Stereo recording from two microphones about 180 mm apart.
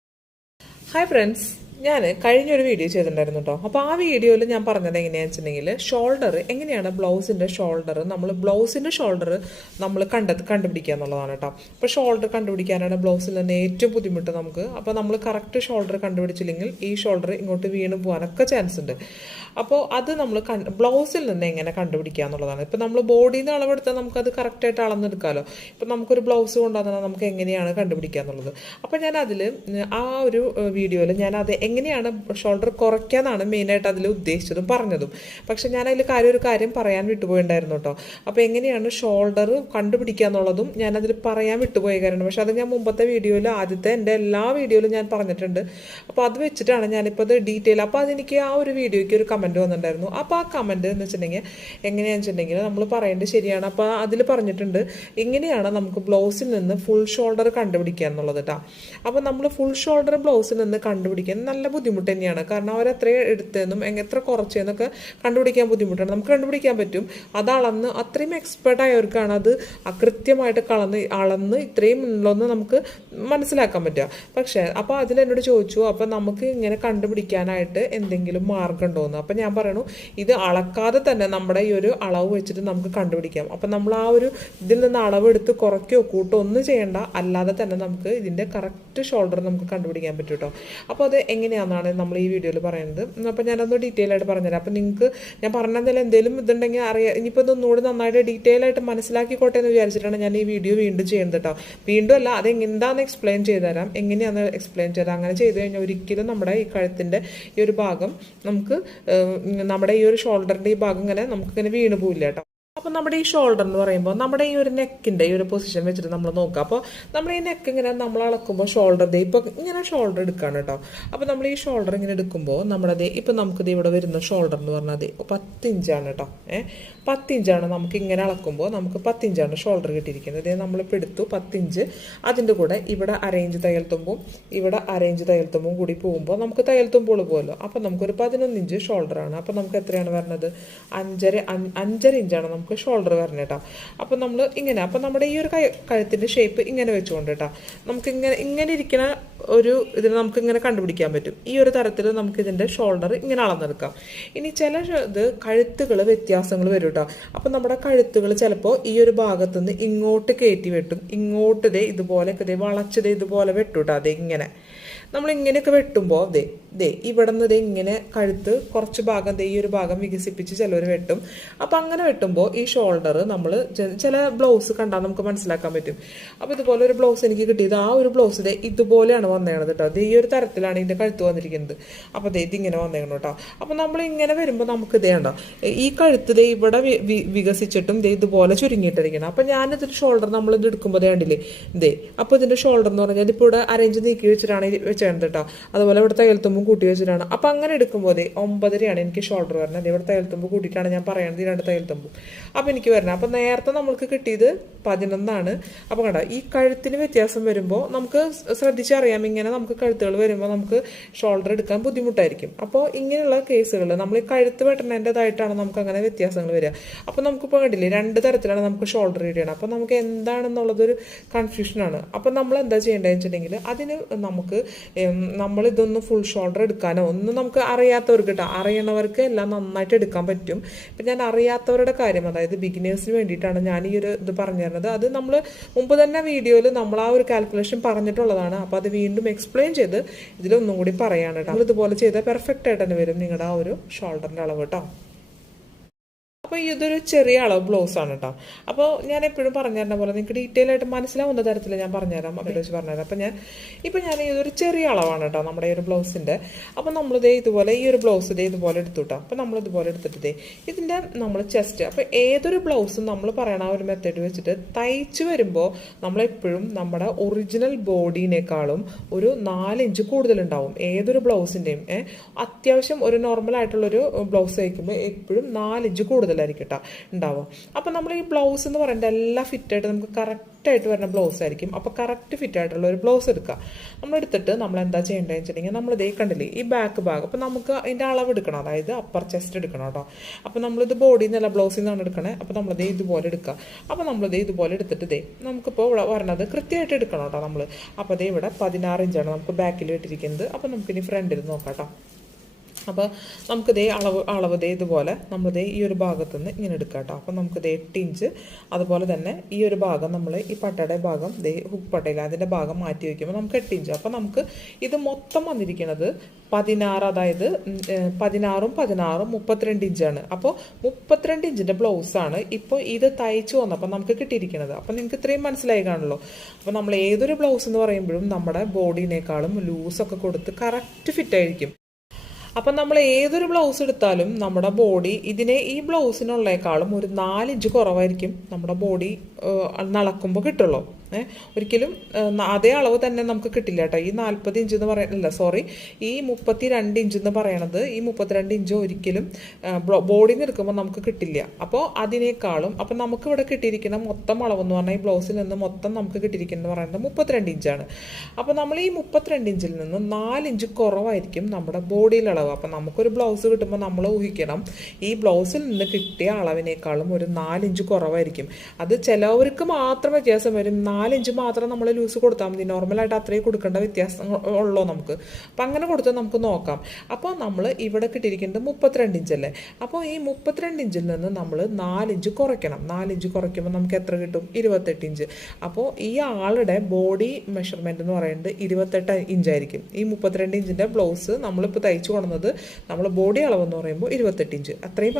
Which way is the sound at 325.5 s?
Centre (ahead or behind).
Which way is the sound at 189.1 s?
5° left (ahead or behind).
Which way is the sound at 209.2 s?
Centre (ahead or behind).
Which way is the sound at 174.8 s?
5° right (ahead or behind).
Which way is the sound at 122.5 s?
40° right (ahead or behind).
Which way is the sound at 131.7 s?
20° right (ahead or behind).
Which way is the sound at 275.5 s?
5° left (ahead or behind).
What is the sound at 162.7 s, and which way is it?
Speech, 5° left (ahead or behind).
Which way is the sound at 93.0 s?
5° left (ahead or behind).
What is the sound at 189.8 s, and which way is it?
Speech, 15° right (ahead or behind).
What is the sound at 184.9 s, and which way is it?
Speech, 20° right (ahead or behind).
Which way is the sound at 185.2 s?
35° right (ahead or behind).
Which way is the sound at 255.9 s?
10° left (ahead or behind).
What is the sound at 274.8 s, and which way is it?
A woman's voice, 20° left (ahead or behind).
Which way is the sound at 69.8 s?
5° right (ahead or behind).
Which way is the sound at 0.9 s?
Centre (ahead or behind).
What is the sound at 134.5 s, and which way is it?
A woman's voice, 15° left (ahead or behind).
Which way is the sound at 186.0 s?
35° right (ahead or behind).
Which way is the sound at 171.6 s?
20° right (ahead or behind).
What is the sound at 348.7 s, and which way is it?
Speech, centre (ahead or behind).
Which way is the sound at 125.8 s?
5° right (ahead or behind).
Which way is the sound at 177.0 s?
15° right (ahead or behind).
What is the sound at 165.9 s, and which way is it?
A man's voice, 20° right (ahead or behind).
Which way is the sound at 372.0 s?
Centre (ahead or behind).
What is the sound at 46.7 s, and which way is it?
Speech, centre (ahead or behind).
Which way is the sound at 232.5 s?
5° right (ahead or behind).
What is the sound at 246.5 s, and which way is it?
A woman's voice, 5° left (ahead or behind).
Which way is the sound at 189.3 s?
15° left (ahead or behind).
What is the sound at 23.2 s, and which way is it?
A woman's voice, centre (ahead or behind).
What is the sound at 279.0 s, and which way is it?
Speech, centre (ahead or behind).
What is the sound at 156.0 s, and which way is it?
A woman's voice, 15° right (ahead or behind).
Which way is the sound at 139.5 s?
10° left (ahead or behind).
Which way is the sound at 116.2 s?
Centre (ahead or behind).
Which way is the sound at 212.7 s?
15° right (ahead or behind).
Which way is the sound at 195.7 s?
20° left (ahead or behind).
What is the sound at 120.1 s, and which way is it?
A woman's voice, 15° right (ahead or behind).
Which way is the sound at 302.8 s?
Centre (ahead or behind).